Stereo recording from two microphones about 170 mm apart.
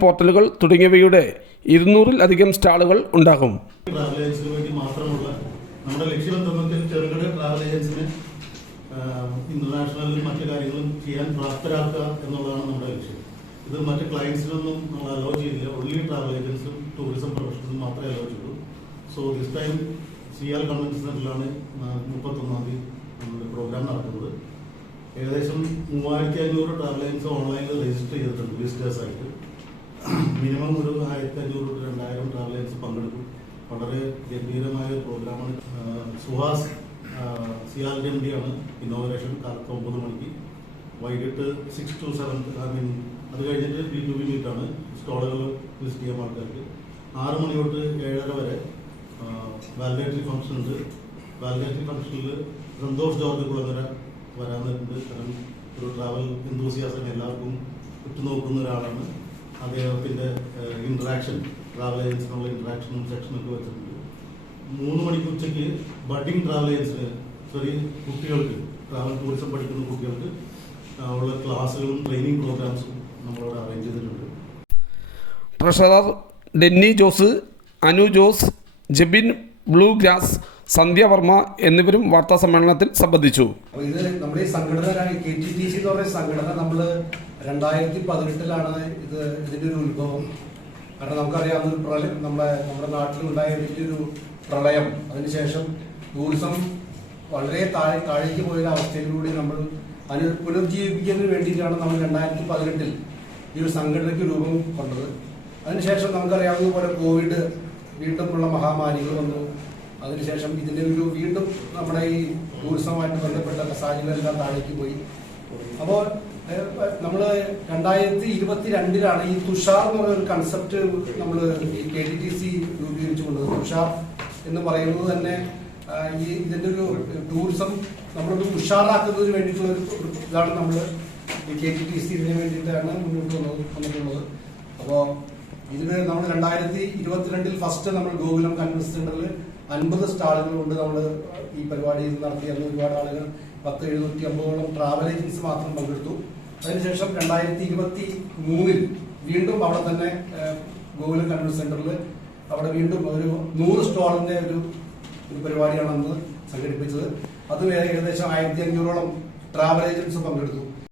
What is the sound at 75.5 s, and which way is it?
Speech, 60° left (ahead or behind).